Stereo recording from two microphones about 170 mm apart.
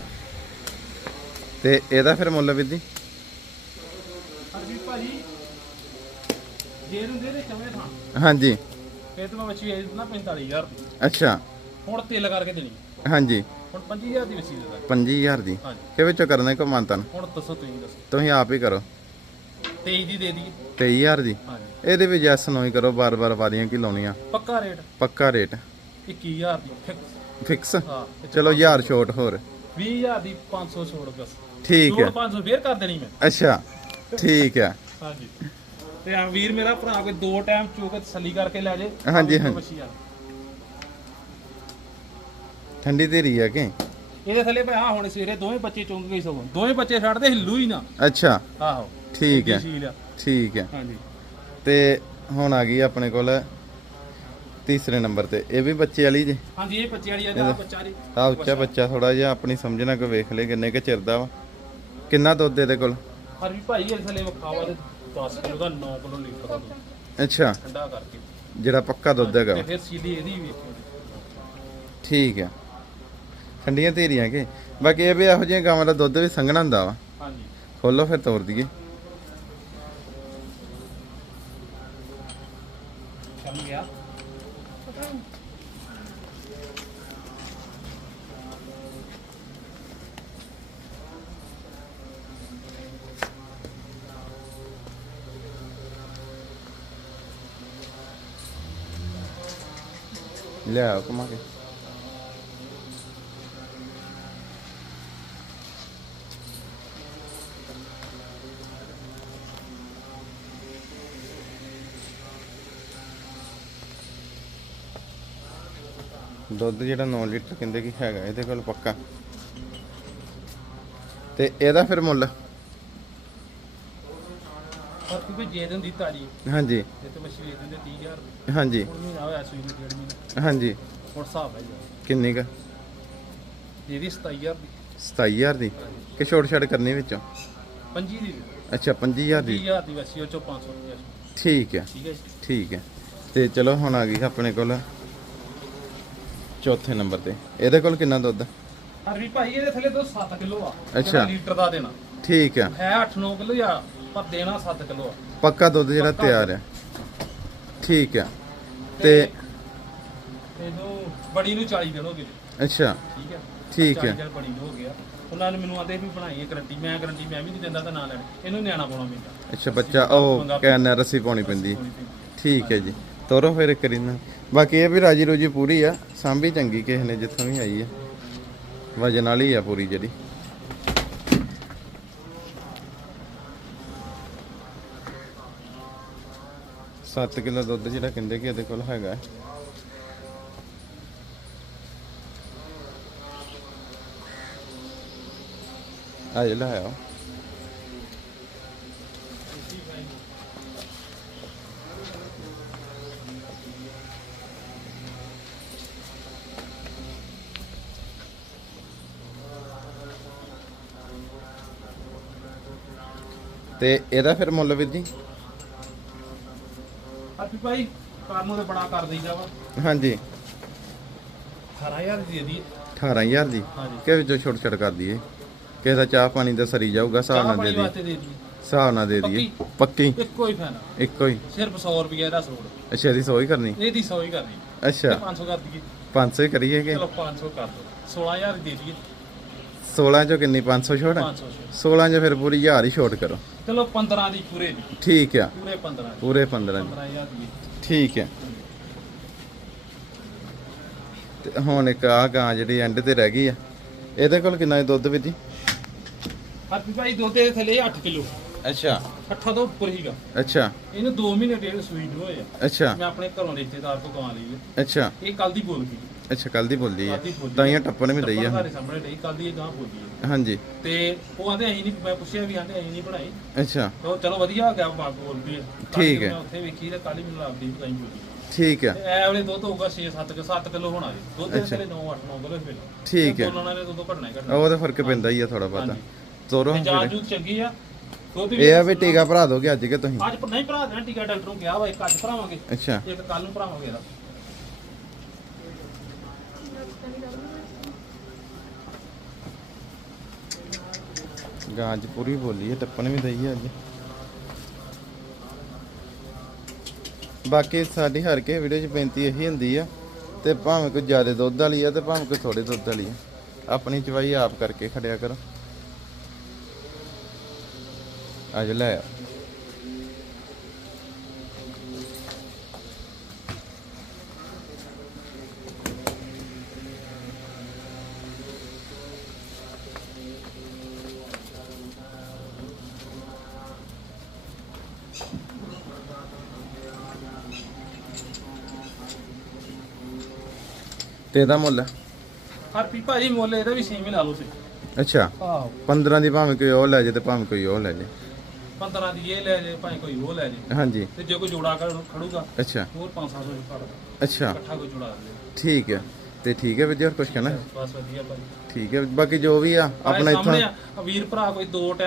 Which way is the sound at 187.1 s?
15° right (ahead or behind).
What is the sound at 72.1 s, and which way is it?
A man's voice, 25° right (ahead or behind).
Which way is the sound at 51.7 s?
20° right (ahead or behind).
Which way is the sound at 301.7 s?
20° right (ahead or behind).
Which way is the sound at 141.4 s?
20° right (ahead or behind).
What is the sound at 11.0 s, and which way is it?
Speech, 20° right (ahead or behind).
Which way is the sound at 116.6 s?
10° right (ahead or behind).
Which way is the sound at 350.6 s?
15° right (ahead or behind).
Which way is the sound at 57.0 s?
90° right.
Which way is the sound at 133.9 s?
Centre (ahead or behind).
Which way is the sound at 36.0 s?
85° right.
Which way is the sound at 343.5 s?
Centre (ahead or behind).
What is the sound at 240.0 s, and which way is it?
Speech, 20° right (ahead or behind).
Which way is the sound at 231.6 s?
Centre (ahead or behind).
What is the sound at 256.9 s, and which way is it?
Speech, 55° right (ahead or behind).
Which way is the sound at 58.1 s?
20° right (ahead or behind).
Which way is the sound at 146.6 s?
30° right (ahead or behind).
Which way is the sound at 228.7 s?
20° right (ahead or behind).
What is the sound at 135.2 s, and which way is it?
Speech, 20° right (ahead or behind).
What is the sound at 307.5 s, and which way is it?
Speech, 20° right (ahead or behind).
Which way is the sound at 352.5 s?
15° right (ahead or behind).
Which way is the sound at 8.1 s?
25° right (ahead or behind).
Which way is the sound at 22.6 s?
20° right (ahead or behind).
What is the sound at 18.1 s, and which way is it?
Speech, 25° right (ahead or behind).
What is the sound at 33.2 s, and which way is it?
Speech, 20° right (ahead or behind).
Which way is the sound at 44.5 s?
75° right (ahead or behind).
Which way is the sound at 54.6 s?
25° right (ahead or behind).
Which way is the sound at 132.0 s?
15° right (ahead or behind).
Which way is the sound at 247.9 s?
15° right (ahead or behind).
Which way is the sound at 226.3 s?
20° right (ahead or behind).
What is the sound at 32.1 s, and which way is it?
Speech, 5° left (ahead or behind).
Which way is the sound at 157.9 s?
20° right (ahead or behind).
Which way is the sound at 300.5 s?
90° right.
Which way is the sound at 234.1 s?
Centre (ahead or behind).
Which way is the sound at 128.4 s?
15° right (ahead or behind).